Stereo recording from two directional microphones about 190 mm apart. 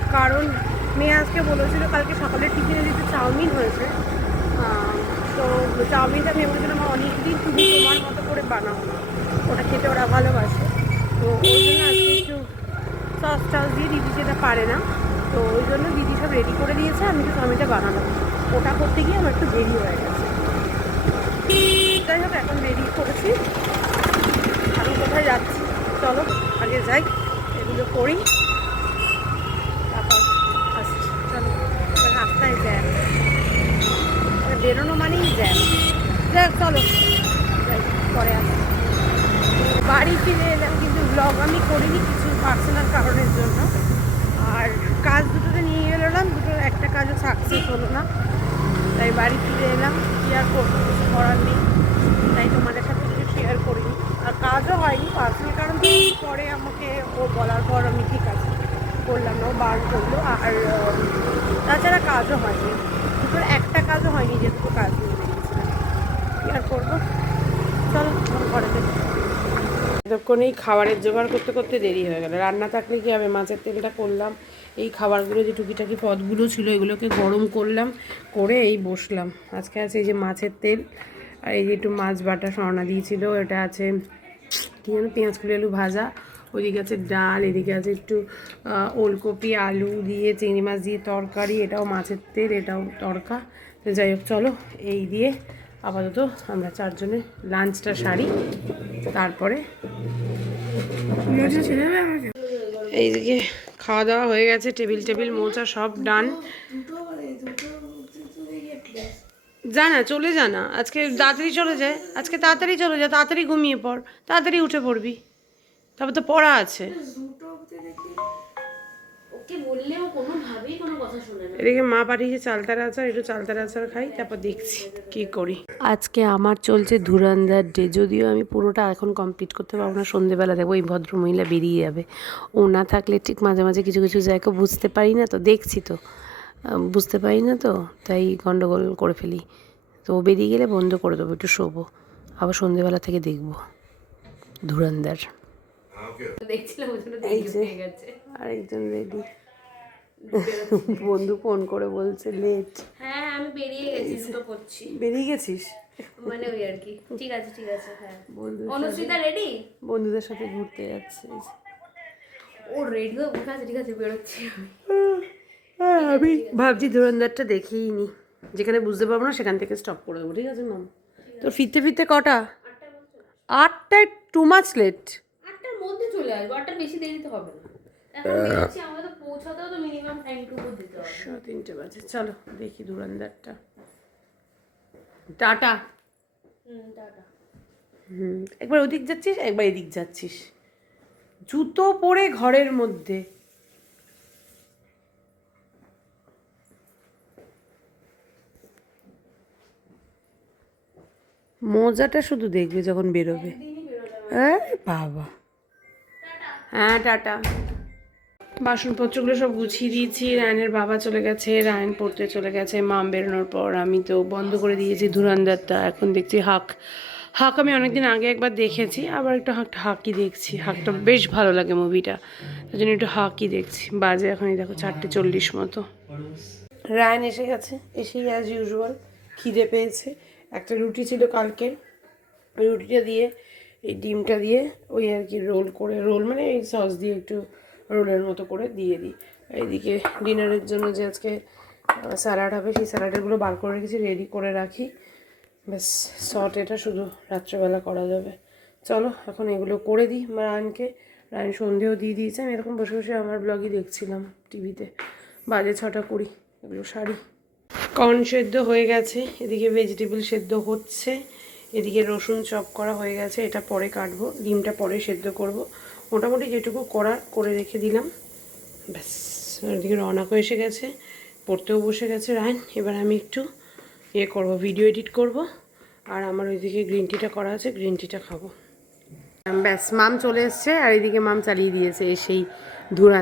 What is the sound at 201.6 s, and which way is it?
A woman's voice, centre (ahead or behind).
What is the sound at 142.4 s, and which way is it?
Speech, 15° right (ahead or behind).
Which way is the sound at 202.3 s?
20° right (ahead or behind).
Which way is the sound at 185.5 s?
20° left (ahead or behind).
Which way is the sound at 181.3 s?
15° left (ahead or behind).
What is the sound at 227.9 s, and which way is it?
Speech, 25° right (ahead or behind).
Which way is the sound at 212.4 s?
5° left (ahead or behind).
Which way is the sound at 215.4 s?
10° right (ahead or behind).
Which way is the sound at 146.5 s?
15° left (ahead or behind).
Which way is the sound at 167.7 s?
15° left (ahead or behind).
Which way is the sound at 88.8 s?
10° left (ahead or behind).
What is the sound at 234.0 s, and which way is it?
Speech, 15° left (ahead or behind).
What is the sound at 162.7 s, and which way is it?
A woman's voice, 5° right (ahead or behind).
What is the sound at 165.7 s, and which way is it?
A woman's voice, 10° right (ahead or behind).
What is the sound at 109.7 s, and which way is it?
A woman's voice, 5° left (ahead or behind).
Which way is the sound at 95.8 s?
25° left (ahead or behind).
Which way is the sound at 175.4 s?
25° left (ahead or behind).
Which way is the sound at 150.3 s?
15° left (ahead or behind).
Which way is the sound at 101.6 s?
60° right (ahead or behind).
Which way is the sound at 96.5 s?
15° left (ahead or behind).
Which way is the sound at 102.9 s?
5° left (ahead or behind).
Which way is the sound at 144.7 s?
15° right (ahead or behind).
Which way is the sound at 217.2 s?
10° right (ahead or behind).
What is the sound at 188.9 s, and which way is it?
Speech, centre (ahead or behind).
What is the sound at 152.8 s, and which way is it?
Speech, centre (ahead or behind).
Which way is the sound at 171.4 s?
35° left (ahead or behind).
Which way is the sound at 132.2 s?
20° right (ahead or behind).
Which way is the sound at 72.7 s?
15° left (ahead or behind).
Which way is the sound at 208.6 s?
15° left (ahead or behind).